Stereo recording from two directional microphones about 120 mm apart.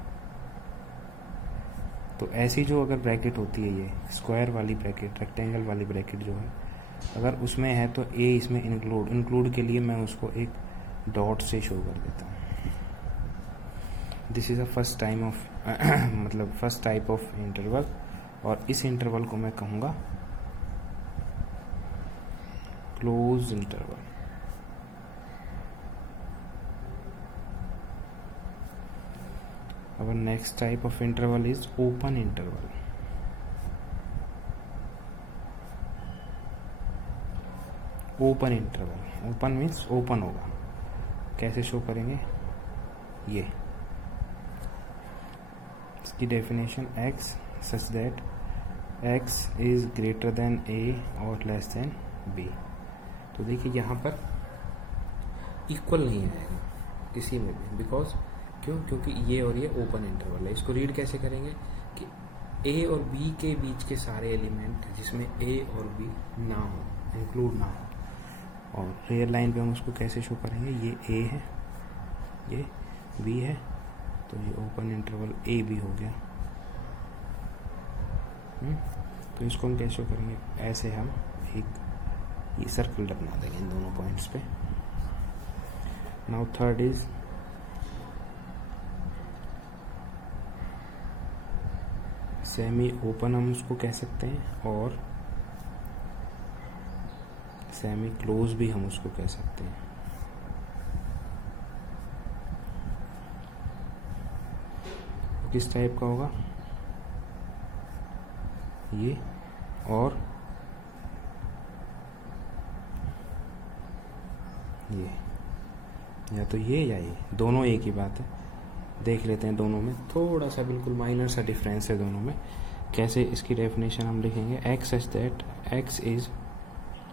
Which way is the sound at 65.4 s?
40° right (ahead or behind).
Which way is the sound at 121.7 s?
25° right (ahead or behind).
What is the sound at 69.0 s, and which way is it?
Speech, 20° right (ahead or behind).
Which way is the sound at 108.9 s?
20° right (ahead or behind).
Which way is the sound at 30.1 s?
30° right (ahead or behind).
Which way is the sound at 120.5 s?
50° right (ahead or behind).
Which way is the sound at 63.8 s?
35° right (ahead or behind).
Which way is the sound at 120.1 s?
35° right (ahead or behind).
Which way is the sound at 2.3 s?
25° right (ahead or behind).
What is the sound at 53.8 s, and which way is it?
Speech, 35° right (ahead or behind).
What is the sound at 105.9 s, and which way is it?
Speech, 20° right (ahead or behind).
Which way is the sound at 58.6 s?
40° right (ahead or behind).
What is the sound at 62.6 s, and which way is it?
Speech, 40° right (ahead or behind).